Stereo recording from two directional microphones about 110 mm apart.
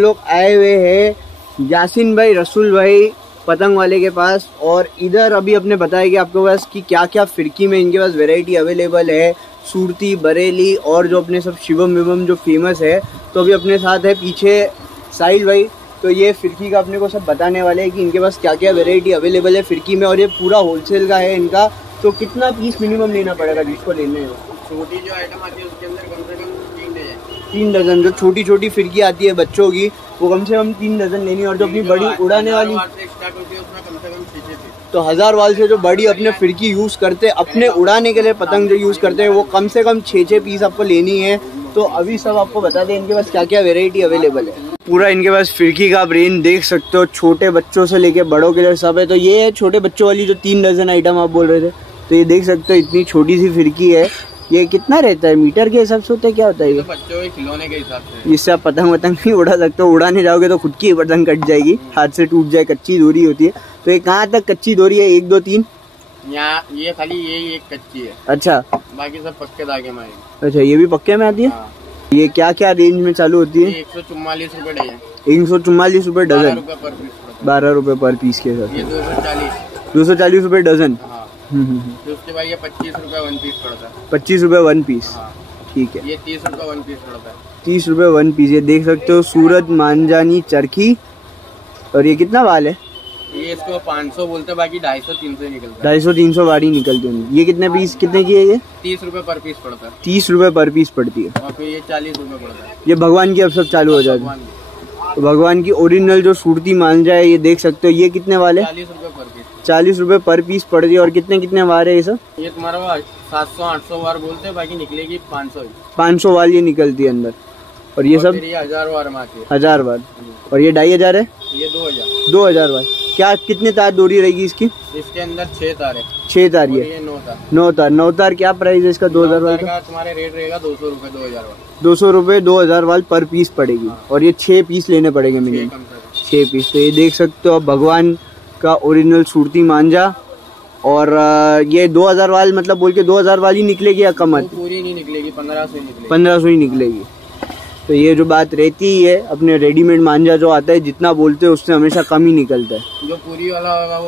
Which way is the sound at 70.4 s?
20° right (ahead or behind).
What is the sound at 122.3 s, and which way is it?
Speech, 30° right (ahead or behind).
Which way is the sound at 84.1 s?
30° right (ahead or behind).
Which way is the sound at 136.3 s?
20° right (ahead or behind).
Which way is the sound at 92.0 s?
25° right (ahead or behind).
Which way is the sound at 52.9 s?
15° right (ahead or behind).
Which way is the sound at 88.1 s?
35° right (ahead or behind).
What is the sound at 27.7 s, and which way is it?
A man's voice, 10° right (ahead or behind).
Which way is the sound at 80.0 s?
30° right (ahead or behind).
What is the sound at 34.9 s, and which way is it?
A man's voice, 5° left (ahead or behind).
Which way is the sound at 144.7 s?
35° right (ahead or behind).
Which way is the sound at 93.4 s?
Centre (ahead or behind).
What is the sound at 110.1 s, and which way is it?
Speech, 25° right (ahead or behind).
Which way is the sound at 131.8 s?
35° right (ahead or behind).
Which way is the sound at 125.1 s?
15° right (ahead or behind).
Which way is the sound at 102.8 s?
25° right (ahead or behind).